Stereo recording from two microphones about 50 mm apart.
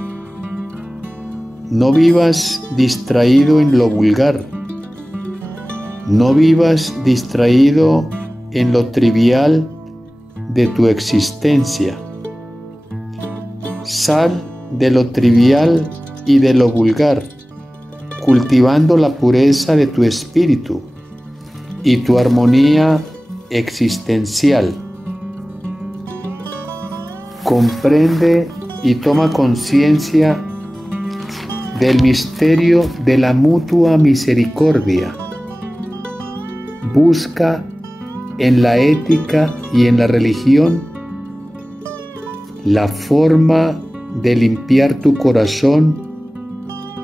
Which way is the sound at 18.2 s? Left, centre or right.
Centre.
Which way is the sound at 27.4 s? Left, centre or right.
Centre.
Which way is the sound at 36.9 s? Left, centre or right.
Centre.